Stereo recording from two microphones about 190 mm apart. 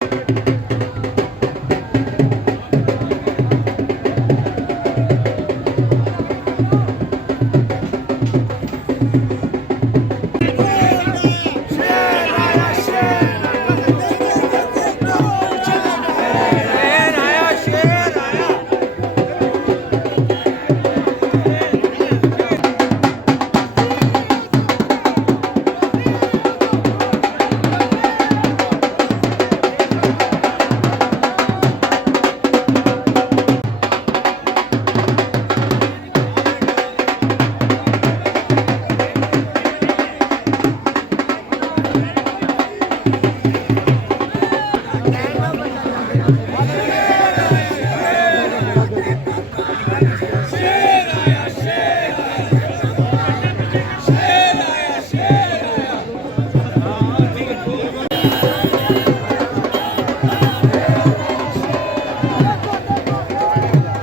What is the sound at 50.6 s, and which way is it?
Crowd, 55° left (ahead or behind).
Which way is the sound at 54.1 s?
65° left (ahead or behind).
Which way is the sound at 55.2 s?
55° left (ahead or behind).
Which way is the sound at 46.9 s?
60° left (ahead or behind).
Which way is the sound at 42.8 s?
30° right (ahead or behind).